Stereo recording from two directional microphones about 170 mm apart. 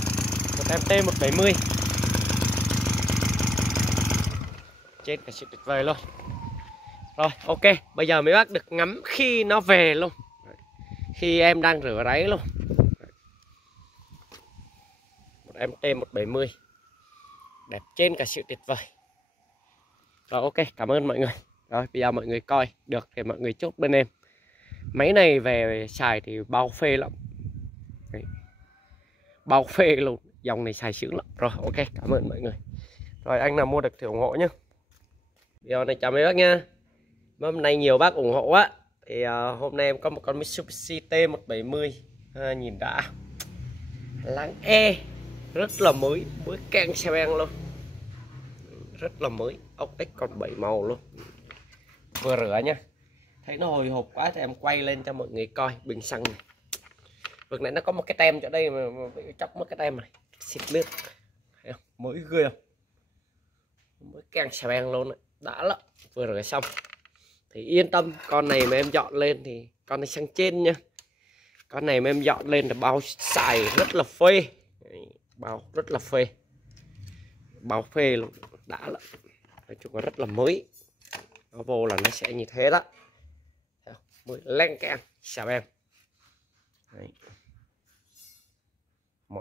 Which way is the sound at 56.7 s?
5° left (ahead or behind).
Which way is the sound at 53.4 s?
40° right (ahead or behind).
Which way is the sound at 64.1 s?
15° right (ahead or behind).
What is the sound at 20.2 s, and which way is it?
Speech, 30° left (ahead or behind).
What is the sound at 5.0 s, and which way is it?
Speech, 5° left (ahead or behind).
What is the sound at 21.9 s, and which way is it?
Speech, centre (ahead or behind).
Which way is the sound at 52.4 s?
10° right (ahead or behind).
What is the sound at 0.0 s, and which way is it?
Vehicle, 5° left (ahead or behind).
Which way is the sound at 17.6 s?
50° left (ahead or behind).